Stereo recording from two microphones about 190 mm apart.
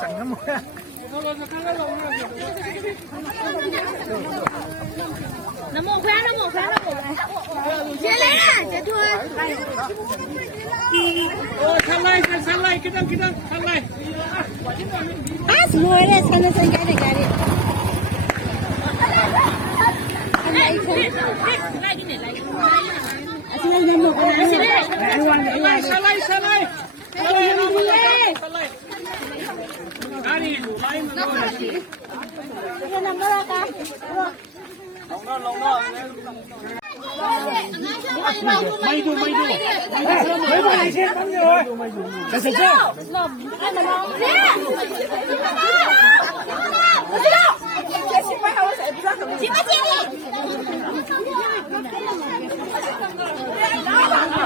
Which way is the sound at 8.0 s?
60° left (ahead or behind).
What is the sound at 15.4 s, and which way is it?
Speech, 45° left (ahead or behind).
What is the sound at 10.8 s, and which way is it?
Speech, 45° left (ahead or behind).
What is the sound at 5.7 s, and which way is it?
Speech, 60° right (ahead or behind).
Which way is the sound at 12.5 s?
70° right (ahead or behind).